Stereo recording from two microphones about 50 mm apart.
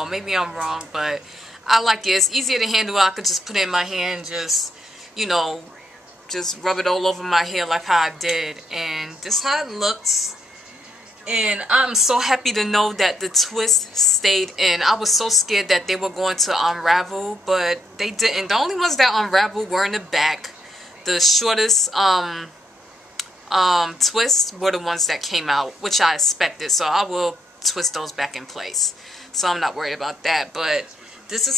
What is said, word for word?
Maybe I'm wrong, but I like it. It's easier to handle. I could just put it in my hand, just, you know, just rub it all over my hair like how I did. And this is how it looks. And I'm so happy to know that the twist stayed in. I was so scared that they were going to unravel, but they didn't. The only ones that unraveled were in the back. The shortest um, um, twists were the ones that came out, which I expected. So I will twist those back in place. So I'm not worried about that. But this is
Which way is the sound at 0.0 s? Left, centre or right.
Centre.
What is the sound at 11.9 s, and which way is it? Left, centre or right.
Speech, centre.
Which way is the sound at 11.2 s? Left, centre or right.
Centre.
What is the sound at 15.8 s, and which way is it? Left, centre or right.
Speech, centre.